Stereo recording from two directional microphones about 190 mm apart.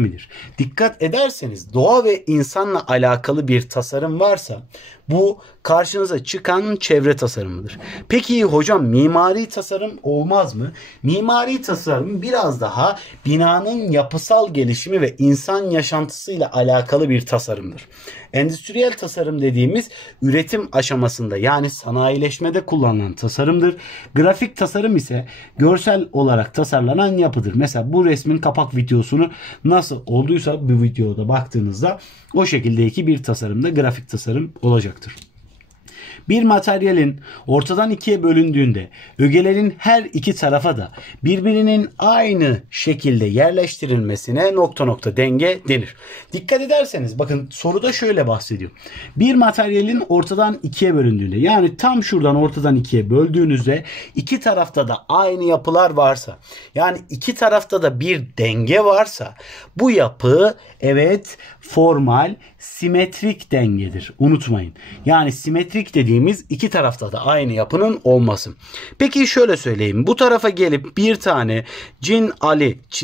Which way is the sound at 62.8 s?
45° left (ahead or behind).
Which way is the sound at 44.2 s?
15° left (ahead or behind).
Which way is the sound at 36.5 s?
40° left (ahead or behind).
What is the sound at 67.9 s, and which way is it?
Speech, centre (ahead or behind).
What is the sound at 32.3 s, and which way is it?
Speech, 45° left (ahead or behind).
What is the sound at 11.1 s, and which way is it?
Speech, 30° left (ahead or behind).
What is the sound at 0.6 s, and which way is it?
Speech, 50° left (ahead or behind).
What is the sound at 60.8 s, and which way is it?
Speech, 55° left (ahead or behind).